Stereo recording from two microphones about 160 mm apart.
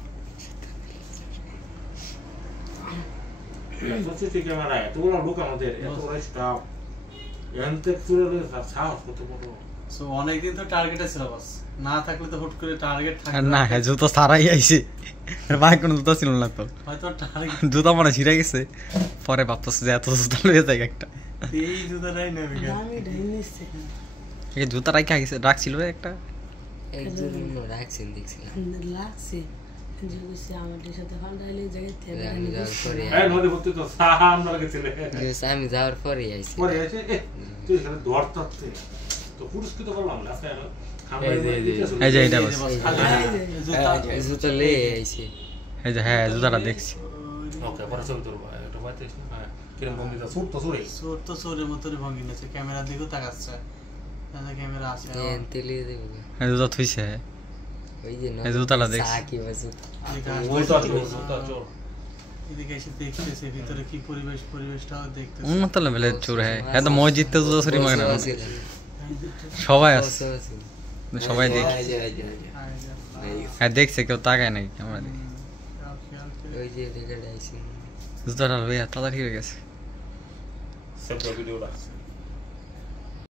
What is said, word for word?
Entonces sí que me tú lo look আমাদের এত staff এনতে তুলে সাহস কত বড় সো অনেক দিন তো টার্গেটে ছিল বস না থাকলে তো হুট করে টার্গেট থাকে না হ্যাঁ জুতো সারাই আইছে ভাই কোন জুতো ছিল না তো হয়তো টার্গেট জুতো মনে ছিড়ে গেছে পরে ভাবতেছে যে এত জুতো লয়ে যায় একটা এই জুতোটাই নেবে কেন আমি ঢাইনিছে এই জুতো রাখা গেছে রাখছিল একটা এই জন্য রাখছেন দেখছিলাম লাগছে জুসে আমাদের সাথে ফান্ডাইলে জায়গাতে আমি যাওয়ার পরে এই নদী ভর্তি তো সাহাম লাগেছিল যে আমি যাওয়ার পরে আইছি পরে আইছে তুই এখানে দৌড়তাতে তো পুরস্কৃত করলাম না আজকে খামে এই যে এটা বস এই জুতো লে আইছে এই যে হ্যাঁ জুতাটা দেখছি ওকে পরে ছবি তুলবো এটা বাইতেছ না কিরকম বন্দিটা সুট তো সরে সুট তো সরে মতরে ভাঙি নেছে ক্যামেরা দিকেও তাকাচ্ছে দাদা ক্যামেরা আছে এনতেলি দেব এই জুতো থইছে ওই যে না এই জুতাটা দেখছি কি বাজু ওই তো জুতা চোর এদিকে এসে দেখতেছে ভিতরে কি পরিবেশ পরিবেশটাও দেখতেছে উন্নত লেভেলের চোর হ্যাঁ এটা মসজিদতে জুতা চুরি মারে না সবাই আছে সবাই দেখে হ্যাঁ দেখছে কেউ তাকায় নাই আমরা দেখি ওই যে দেখে আইছি জুতাটা লইয়া তাড়াতাড়ি হয়ে গেছে সব ভিডিও রাখছে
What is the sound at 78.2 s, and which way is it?
Speech, 5° left (ahead or behind).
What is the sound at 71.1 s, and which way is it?
Speech, 5° left (ahead or behind).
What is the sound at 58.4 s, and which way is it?
A man's voice, 5° left (ahead or behind).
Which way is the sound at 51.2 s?
30° left (ahead or behind).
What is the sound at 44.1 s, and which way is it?
Speech, 80° left.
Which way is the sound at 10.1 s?
30° left (ahead or behind).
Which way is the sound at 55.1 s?
75° left (ahead or behind).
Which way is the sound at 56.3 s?
5° left (ahead or behind).